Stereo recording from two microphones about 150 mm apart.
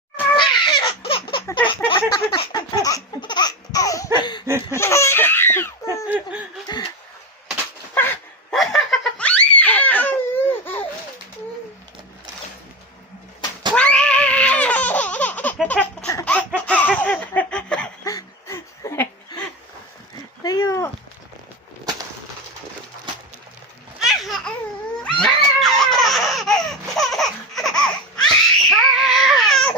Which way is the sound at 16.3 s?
10° left (ahead or behind).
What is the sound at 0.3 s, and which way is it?
Baby laughter, 35° left (ahead or behind).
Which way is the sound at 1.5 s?
35° left (ahead or behind).